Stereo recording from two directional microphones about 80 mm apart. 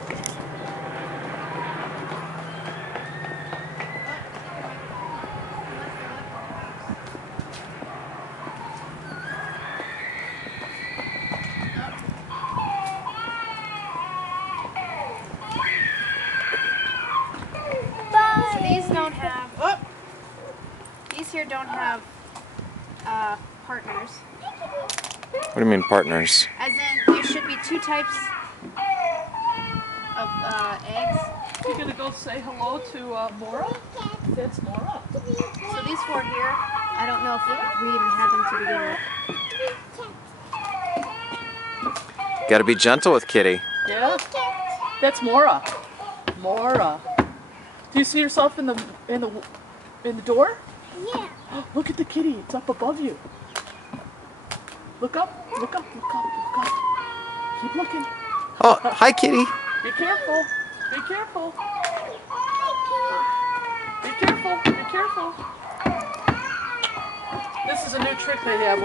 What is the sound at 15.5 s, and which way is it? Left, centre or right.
Screaming, left.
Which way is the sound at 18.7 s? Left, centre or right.
Centre.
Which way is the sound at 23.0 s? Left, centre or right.
Centre.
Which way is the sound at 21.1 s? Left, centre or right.
Centre.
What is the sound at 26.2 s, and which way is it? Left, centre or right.
Speech, centre.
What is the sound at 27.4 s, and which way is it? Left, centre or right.
Cat, left.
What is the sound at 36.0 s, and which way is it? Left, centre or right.
Speech, left.